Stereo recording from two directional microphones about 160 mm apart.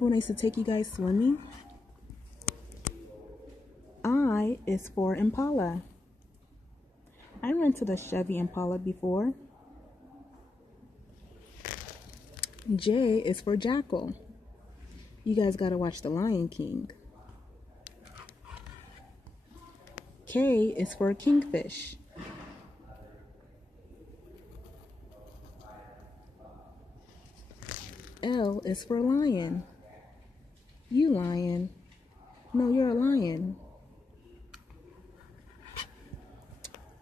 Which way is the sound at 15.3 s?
25° left (ahead or behind).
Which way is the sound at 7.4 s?
10° left (ahead or behind).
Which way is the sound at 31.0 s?
25° left (ahead or behind).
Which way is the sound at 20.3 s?
10° left (ahead or behind).